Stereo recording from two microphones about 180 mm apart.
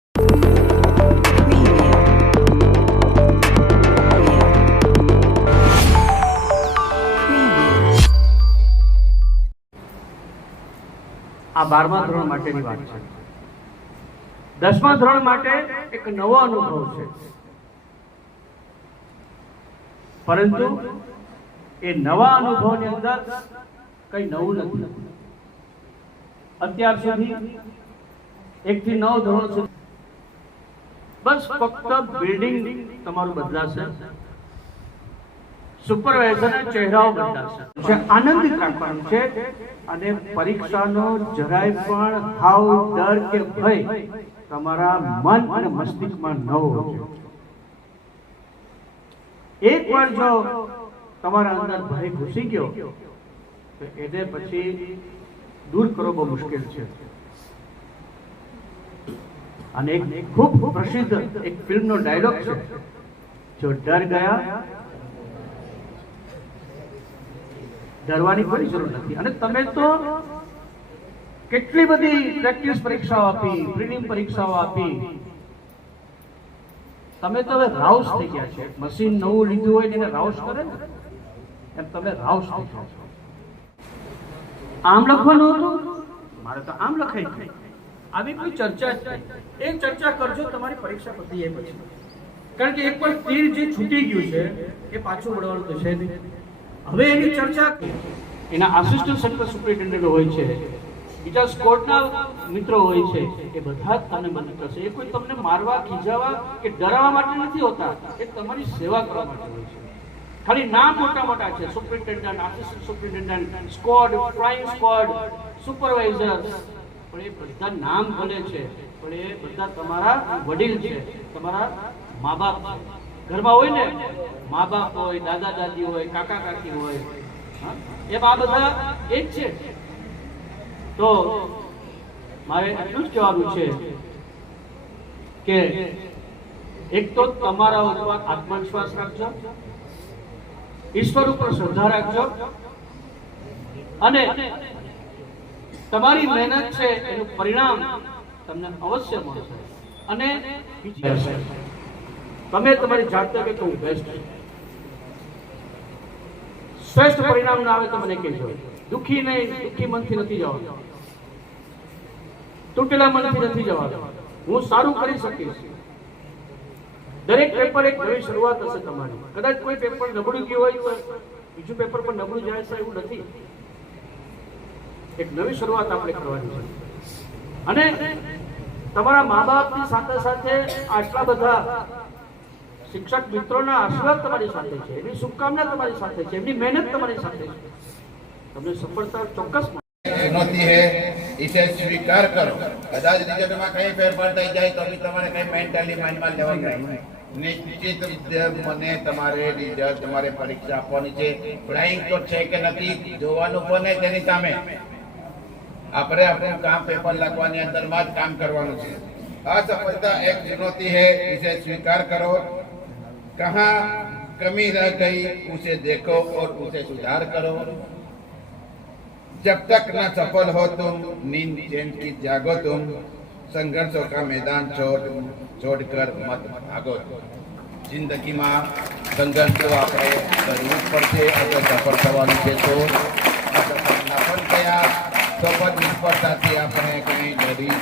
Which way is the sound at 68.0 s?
20° left (ahead or behind).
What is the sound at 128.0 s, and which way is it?
A man's voice, 30° left (ahead or behind).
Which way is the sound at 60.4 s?
20° left (ahead or behind).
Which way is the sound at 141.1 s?
30° left (ahead or behind).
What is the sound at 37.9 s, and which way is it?
A man's voice, 15° left (ahead or behind).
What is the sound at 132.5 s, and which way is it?
A man's voice, 30° left (ahead or behind).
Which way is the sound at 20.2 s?
15° left (ahead or behind).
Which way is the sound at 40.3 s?
15° left (ahead or behind).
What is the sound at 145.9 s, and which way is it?
A woman's voice, 30° left (ahead or behind).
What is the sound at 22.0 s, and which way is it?
A man's voice, 10° left (ahead or behind).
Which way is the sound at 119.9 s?
30° left (ahead or behind).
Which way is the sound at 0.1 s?
Centre (ahead or behind).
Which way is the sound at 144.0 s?
30° left (ahead or behind).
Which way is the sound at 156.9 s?
15° left (ahead or behind).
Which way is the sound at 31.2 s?
5° left (ahead or behind).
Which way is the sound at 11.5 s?
15° left (ahead or behind).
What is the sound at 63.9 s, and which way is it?
A man's voice, 15° left (ahead or behind).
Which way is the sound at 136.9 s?
30° left (ahead or behind).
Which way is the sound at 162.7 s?
25° left (ahead or behind).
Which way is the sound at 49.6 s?
15° left (ahead or behind).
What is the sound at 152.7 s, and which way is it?
A man's voice, 15° left (ahead or behind).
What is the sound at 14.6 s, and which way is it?
A man's voice, 15° left (ahead or behind).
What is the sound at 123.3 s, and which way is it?
A man's voice, 35° left (ahead or behind).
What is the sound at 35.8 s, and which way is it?
A man's voice, 5° left (ahead or behind).